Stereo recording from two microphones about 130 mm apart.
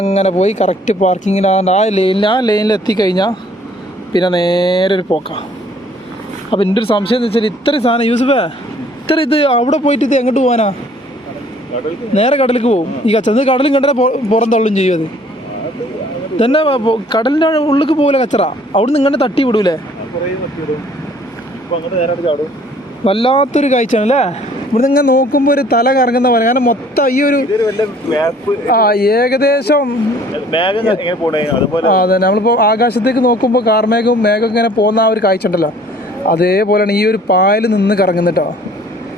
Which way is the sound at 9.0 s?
45° left (ahead or behind).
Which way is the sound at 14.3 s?
65° left (ahead or behind).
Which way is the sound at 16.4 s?
45° left (ahead or behind).